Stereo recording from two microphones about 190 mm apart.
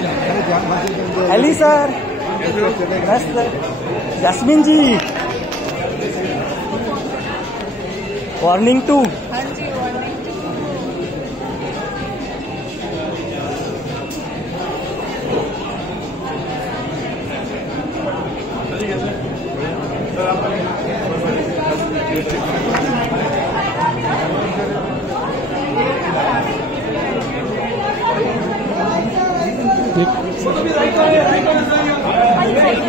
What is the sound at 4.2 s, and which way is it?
A man's voice, 15° left (ahead or behind).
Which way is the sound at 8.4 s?
20° left (ahead or behind).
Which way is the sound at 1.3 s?
15° left (ahead or behind).